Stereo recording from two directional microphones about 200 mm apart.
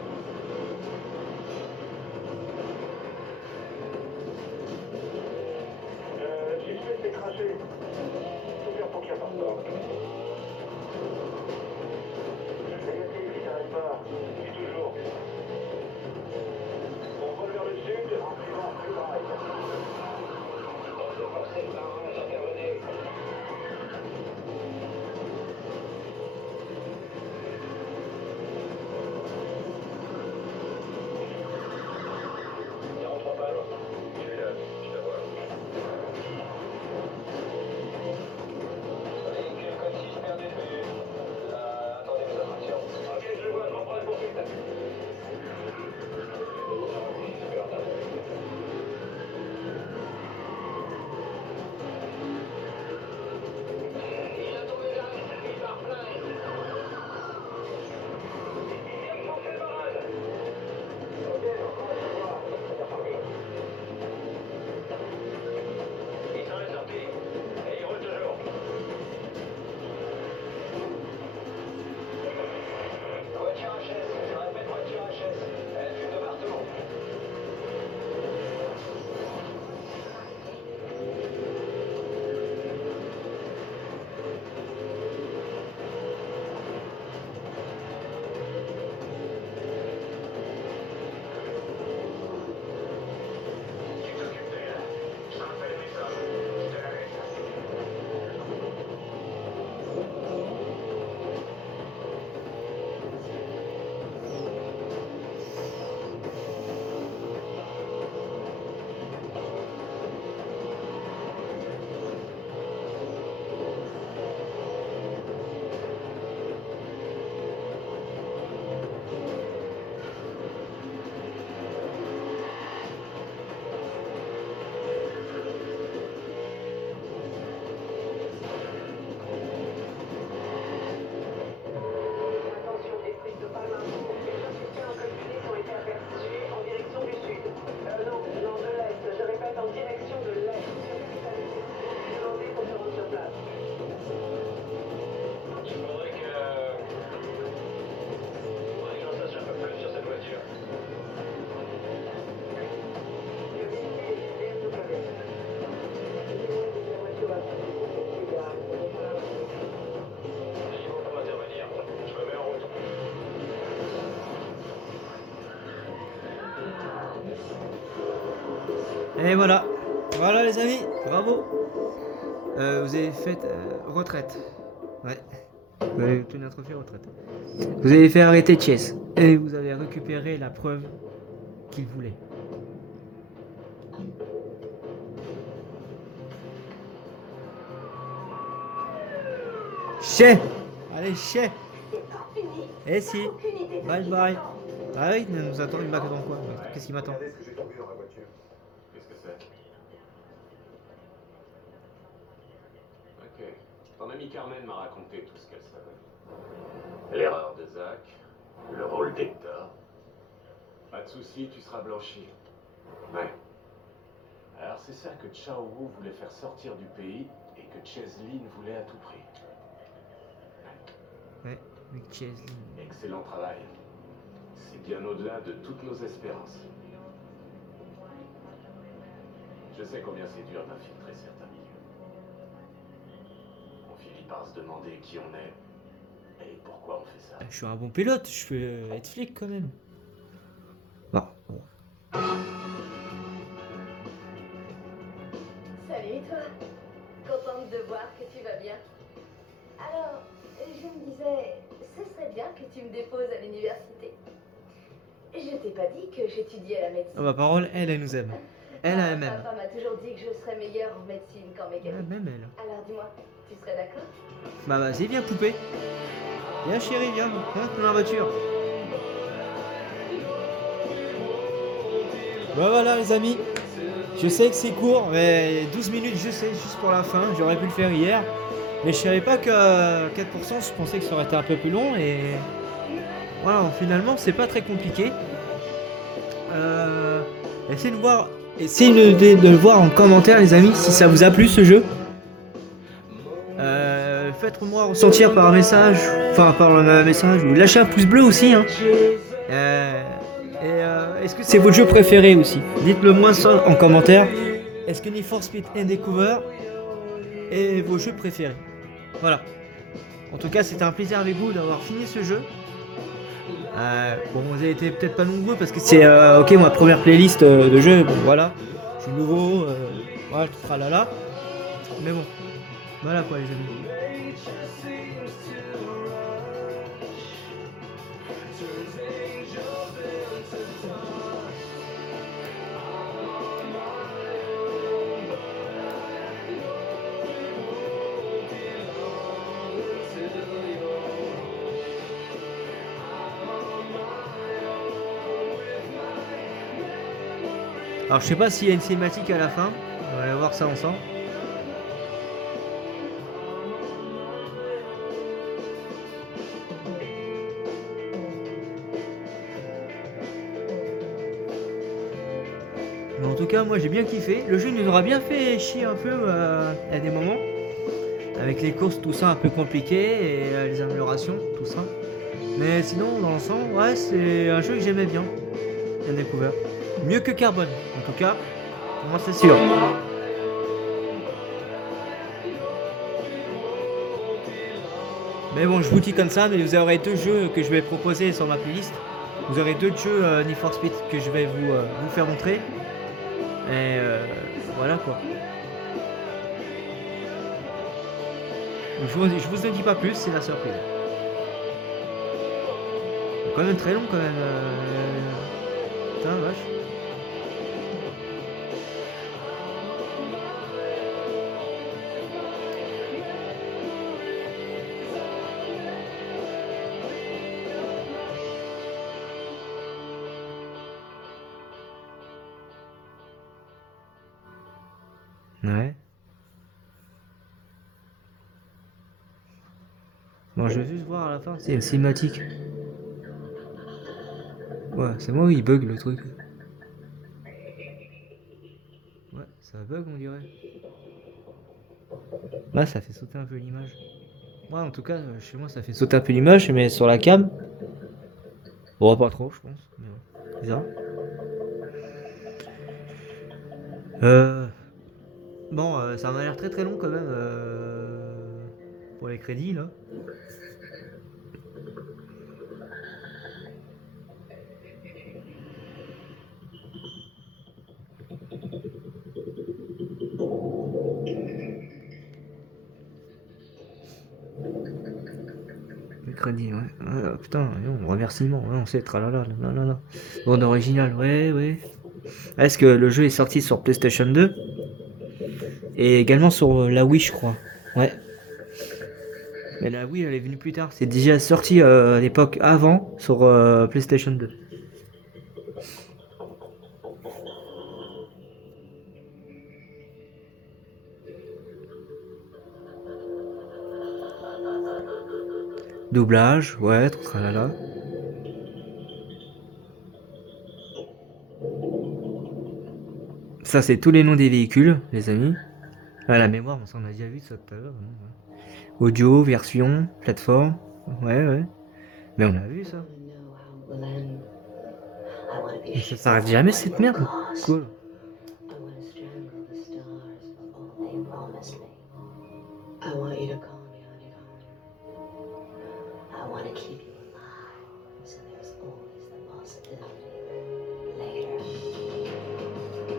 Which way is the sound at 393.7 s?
60° right (ahead or behind).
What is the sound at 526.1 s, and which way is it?
Speech, 55° right (ahead or behind).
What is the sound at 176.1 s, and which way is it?
A man's voice, 55° right (ahead or behind).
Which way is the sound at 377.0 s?
50° right (ahead or behind).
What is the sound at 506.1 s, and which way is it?
Speech, 55° right (ahead or behind).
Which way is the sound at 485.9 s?
55° right (ahead or behind).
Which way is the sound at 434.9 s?
55° right (ahead or behind).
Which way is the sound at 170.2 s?
30° right (ahead or behind).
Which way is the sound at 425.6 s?
55° right (ahead or behind).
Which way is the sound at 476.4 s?
60° right (ahead or behind).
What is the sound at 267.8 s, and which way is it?
Speech, 50° right (ahead or behind).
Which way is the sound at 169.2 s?
60° right (ahead or behind).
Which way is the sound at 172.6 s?
50° right (ahead or behind).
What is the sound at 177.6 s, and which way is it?
A man's voice, 60° right (ahead or behind).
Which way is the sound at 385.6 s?
55° right (ahead or behind).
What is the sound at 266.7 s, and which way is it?
Speech, 35° right (ahead or behind).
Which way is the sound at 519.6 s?
55° right (ahead or behind).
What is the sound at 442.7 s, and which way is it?
Speech, 40° right (ahead or behind).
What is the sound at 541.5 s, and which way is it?
Music, centre (ahead or behind).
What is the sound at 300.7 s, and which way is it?
Music, 55° right (ahead or behind).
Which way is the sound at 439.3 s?
60° right (ahead or behind).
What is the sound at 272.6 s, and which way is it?
Speech, 30° right (ahead or behind).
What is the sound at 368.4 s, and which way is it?
A man's voice, 50° right (ahead or behind).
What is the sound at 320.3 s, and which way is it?
Speech, 30° right (ahead or behind).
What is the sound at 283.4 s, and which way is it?
Speech, 55° right (ahead or behind).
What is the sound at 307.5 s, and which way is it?
Speech, 55° right (ahead or behind).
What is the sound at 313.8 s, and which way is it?
Speech, 50° right (ahead or behind).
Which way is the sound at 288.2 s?
30° right (ahead or behind).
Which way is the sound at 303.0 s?
55° right (ahead or behind).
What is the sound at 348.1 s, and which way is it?
Speech, 60° right (ahead or behind).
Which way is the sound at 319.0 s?
25° right (ahead or behind).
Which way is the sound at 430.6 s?
50° right (ahead or behind).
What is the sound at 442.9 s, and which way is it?
Speech, 60° right (ahead or behind).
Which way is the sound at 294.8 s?
50° right (ahead or behind).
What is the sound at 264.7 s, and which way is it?
Speech, 55° right (ahead or behind).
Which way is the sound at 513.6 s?
55° right (ahead or behind).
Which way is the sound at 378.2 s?
55° right (ahead or behind).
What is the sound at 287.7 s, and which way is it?
Speech, 55° right (ahead or behind).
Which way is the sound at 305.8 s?
55° right (ahead or behind).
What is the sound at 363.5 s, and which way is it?
A man's voice, 50° right (ahead or behind).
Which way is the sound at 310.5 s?
60° right (ahead or behind).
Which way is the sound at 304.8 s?
35° right (ahead or behind).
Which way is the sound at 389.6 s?
50° right (ahead or behind).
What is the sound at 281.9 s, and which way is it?
Speech, 50° right (ahead or behind).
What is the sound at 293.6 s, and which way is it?
Music, 50° right (ahead or behind).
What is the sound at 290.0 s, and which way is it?
Speech, 55° right (ahead or behind).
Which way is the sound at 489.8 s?
50° right (ahead or behind).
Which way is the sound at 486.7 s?
40° right (ahead or behind).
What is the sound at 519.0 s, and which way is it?
Speech, 55° right (ahead or behind).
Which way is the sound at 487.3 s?
50° right (ahead or behind).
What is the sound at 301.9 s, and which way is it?
Speech, 35° right (ahead or behind).